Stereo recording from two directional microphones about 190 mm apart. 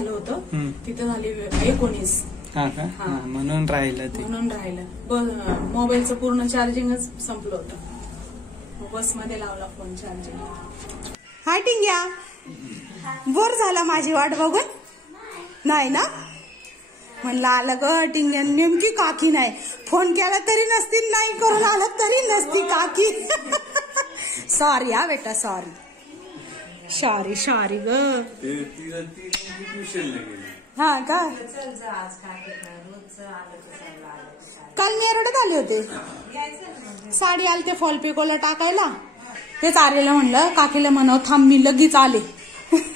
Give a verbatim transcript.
होतं तिथं झाली एकोणीस. हा का? म्हणून राहिलं ते. म्हणून राहिलं. मोबाईलचं पूर्ण चार्जिंगच संपलं होतं. बस मध्ये लावला फोन चार्जिंग. हा टिंग्या बोर झाला माझी वाट बघून? नाही ना. म्हणलं आलं ग टिंग्या नेमकी काकी नाही. फोन केला तरी नसती, नाही करून आलं तरी नसती काकी. सॉरी हा बेटा, सॉरी सॉरी सॉरी ग. हा का? काल मी एरडत आले होते. साडी आले ते फॉल पिकोला टाकायला. तेच आलेलं म्हणलं काकीला म्हणावं थांब मी लगेच आले.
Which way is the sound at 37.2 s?
25° right (ahead or behind).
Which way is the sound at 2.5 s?
25° right (ahead or behind).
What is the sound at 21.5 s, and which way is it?
Speech, 15° right (ahead or behind).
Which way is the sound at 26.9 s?
30° right (ahead or behind).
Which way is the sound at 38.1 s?
20° right (ahead or behind).